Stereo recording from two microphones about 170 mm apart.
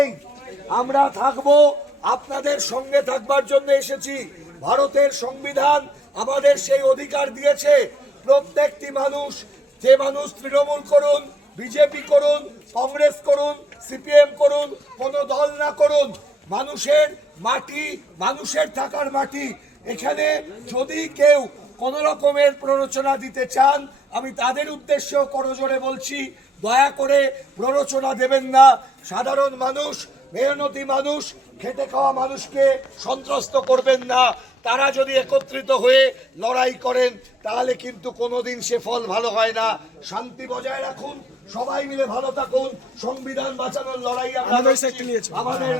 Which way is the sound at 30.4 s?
30° right (ahead or behind).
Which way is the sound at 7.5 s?
25° right (ahead or behind).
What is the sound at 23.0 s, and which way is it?
A man's voice, centre (ahead or behind).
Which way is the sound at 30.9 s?
Centre (ahead or behind).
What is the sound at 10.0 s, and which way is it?
A man's voice, centre (ahead or behind).